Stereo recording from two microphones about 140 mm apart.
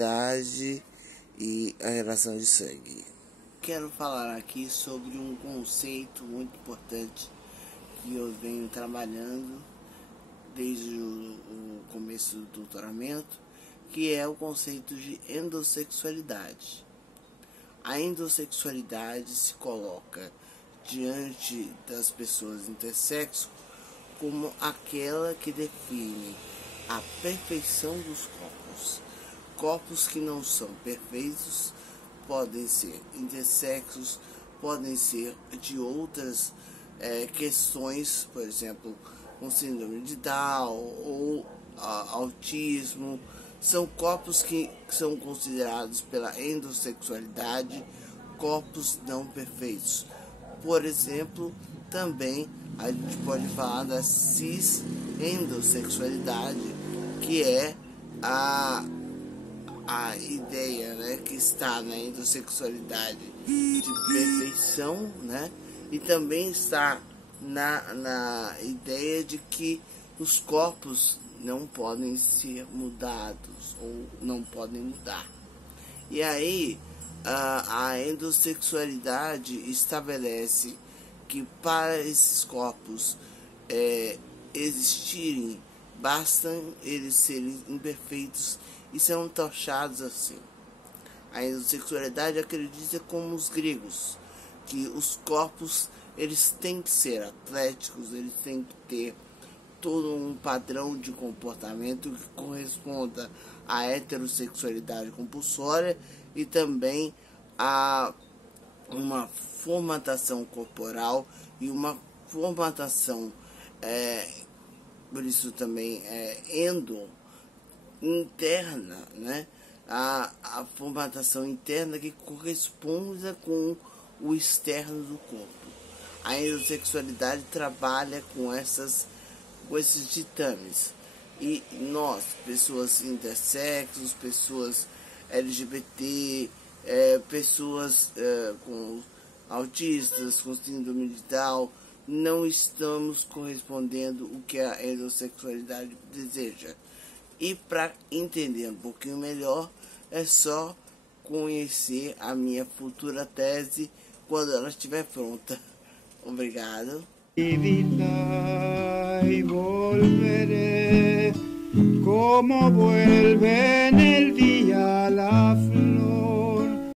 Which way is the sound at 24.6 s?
Centre (ahead or behind).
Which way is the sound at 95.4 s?
Centre (ahead or behind).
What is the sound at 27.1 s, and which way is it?
Speech, 60° right (ahead or behind).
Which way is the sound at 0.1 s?
15° right (ahead or behind).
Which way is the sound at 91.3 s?
Centre (ahead or behind).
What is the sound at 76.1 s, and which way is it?
A man's voice, 5° right (ahead or behind).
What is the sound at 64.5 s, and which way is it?
Speech, 10° right (ahead or behind).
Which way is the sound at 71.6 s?
10° right (ahead or behind).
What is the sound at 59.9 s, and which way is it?
Speech, 5° right (ahead or behind).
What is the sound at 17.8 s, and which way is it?
Speech, 5° right (ahead or behind).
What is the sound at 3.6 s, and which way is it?
Speech, centre (ahead or behind).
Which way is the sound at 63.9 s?
90° left.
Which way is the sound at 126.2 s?
5° right (ahead or behind).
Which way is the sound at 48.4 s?
5° right (ahead or behind).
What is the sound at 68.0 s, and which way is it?
Speech, 5° right (ahead or behind).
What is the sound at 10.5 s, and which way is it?
Speech, 5° right (ahead or behind).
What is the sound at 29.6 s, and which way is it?
Speech, 5° right (ahead or behind).